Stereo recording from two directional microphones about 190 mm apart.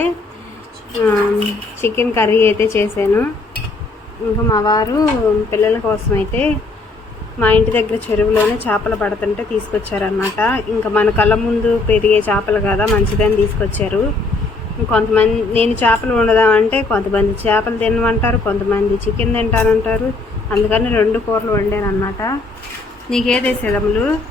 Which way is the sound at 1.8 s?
15° left (ahead or behind).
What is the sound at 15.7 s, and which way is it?
A woman's voice, 5° left (ahead or behind).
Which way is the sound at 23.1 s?
5° left (ahead or behind).